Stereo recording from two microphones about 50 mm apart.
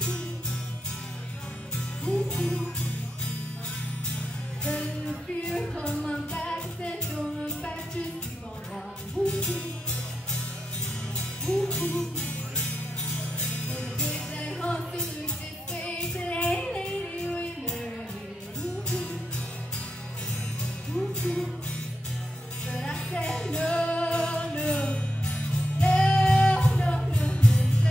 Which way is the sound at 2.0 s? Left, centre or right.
Left.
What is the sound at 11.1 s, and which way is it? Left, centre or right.
Music, centre.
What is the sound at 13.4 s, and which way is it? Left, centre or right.
Music, left.